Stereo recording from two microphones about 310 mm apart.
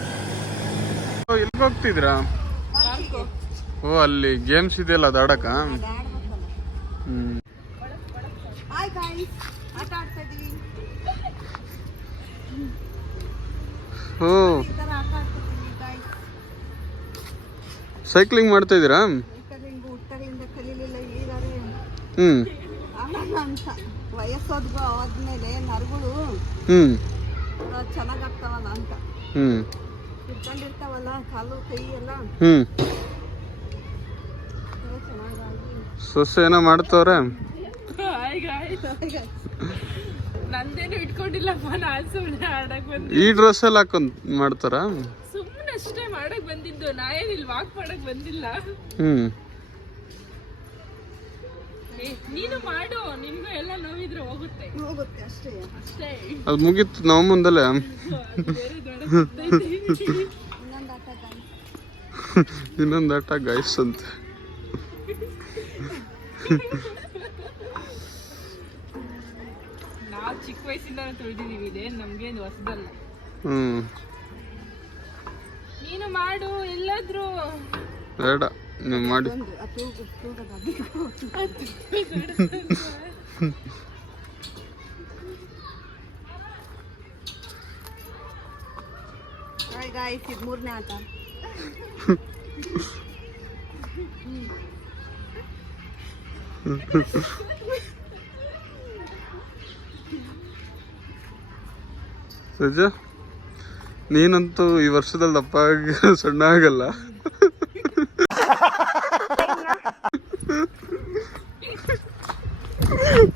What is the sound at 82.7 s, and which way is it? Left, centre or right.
Speech, centre.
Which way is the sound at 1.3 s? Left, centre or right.
Centre.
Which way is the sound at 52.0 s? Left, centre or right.
Centre.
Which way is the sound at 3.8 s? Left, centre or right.
Centre.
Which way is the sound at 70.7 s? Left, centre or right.
Centre.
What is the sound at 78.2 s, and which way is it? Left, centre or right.
Speech, centre.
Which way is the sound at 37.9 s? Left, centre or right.
Centre.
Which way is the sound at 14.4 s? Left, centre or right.
Centre.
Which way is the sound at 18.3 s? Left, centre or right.
Centre.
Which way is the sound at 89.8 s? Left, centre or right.
Centre.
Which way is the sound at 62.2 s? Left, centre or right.
Centre.